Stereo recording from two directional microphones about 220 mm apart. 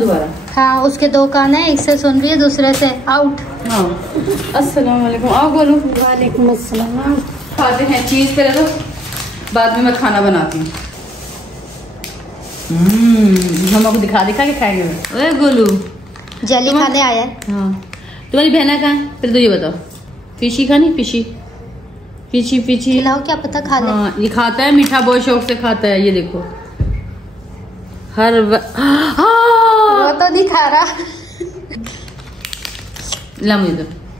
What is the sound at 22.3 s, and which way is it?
Speech, centre (ahead or behind).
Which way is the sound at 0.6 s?
15° left (ahead or behind).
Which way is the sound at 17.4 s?
Centre (ahead or behind).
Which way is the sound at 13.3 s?
5° left (ahead or behind).